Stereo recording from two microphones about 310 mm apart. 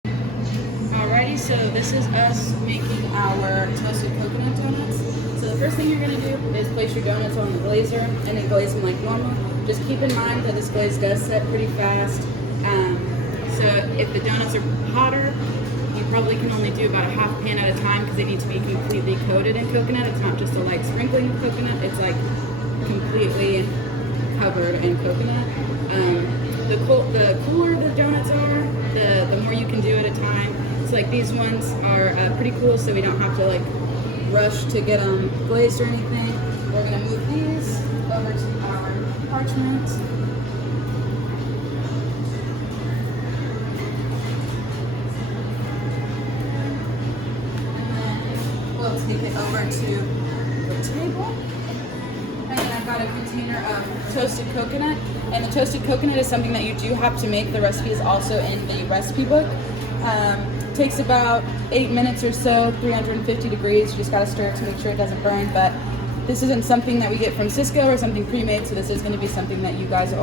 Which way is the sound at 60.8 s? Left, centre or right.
Centre.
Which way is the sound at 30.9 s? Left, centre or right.
Right.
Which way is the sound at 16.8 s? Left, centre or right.
Right.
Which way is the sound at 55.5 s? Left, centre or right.
Centre.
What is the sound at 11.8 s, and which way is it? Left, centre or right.
Speech, right.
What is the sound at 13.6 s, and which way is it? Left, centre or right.
Speech, right.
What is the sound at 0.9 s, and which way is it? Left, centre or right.
A woman's voice, right.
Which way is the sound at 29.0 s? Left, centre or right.
Right.